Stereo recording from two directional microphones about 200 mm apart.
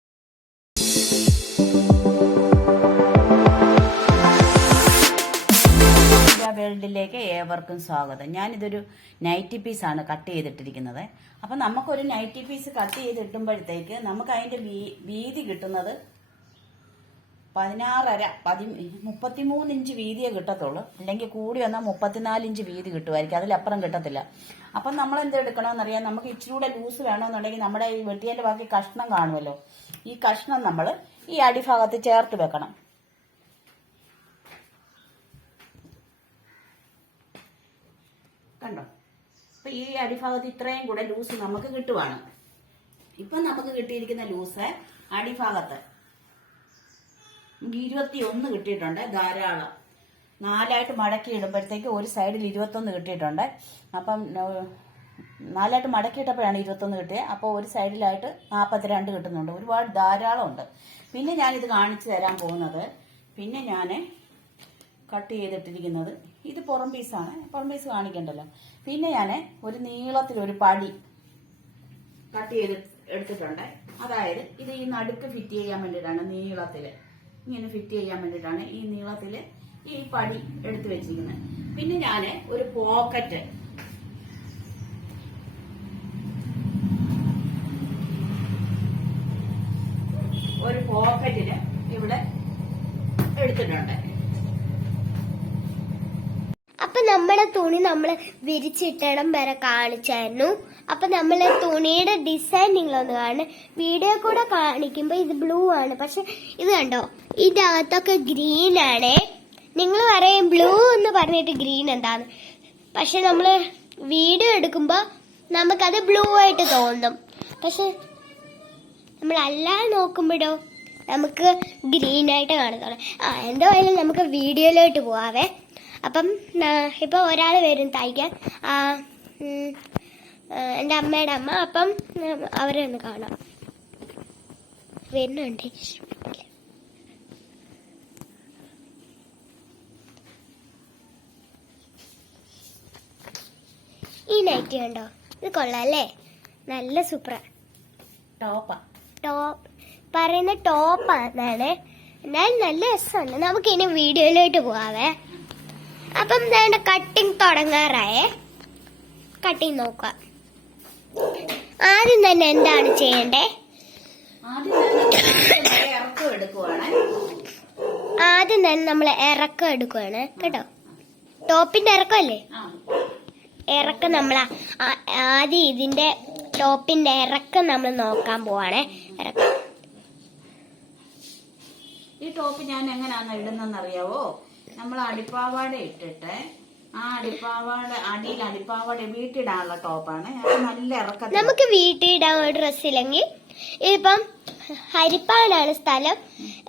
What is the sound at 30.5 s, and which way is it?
Speech, 15° right (ahead or behind).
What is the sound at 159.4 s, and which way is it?
A child's voice, centre (ahead or behind).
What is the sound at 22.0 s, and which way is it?
A woman's voice, centre (ahead or behind).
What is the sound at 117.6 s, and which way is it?
A child's voice, 25° right (ahead or behind).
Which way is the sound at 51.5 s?
15° right (ahead or behind).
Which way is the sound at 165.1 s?
5° left (ahead or behind).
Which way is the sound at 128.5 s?
Centre (ahead or behind).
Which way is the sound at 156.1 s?
Centre (ahead or behind).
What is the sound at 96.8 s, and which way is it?
A woman's voice, centre (ahead or behind).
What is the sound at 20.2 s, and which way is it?
A woman's voice, 25° right (ahead or behind).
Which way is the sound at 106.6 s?
Centre (ahead or behind).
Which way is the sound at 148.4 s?
40° right (ahead or behind).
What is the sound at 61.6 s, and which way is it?
A woman's voice, 30° right (ahead or behind).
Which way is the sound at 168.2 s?
5° left (ahead or behind).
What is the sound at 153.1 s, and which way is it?
A woman's voice, 10° right (ahead or behind).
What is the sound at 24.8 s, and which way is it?
A woman's voice, 15° right (ahead or behind).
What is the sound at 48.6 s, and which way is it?
Speech, 40° right (ahead or behind).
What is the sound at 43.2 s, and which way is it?
A woman's voice, 45° right (ahead or behind).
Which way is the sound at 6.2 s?
Centre (ahead or behind).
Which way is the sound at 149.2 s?
Centre (ahead or behind).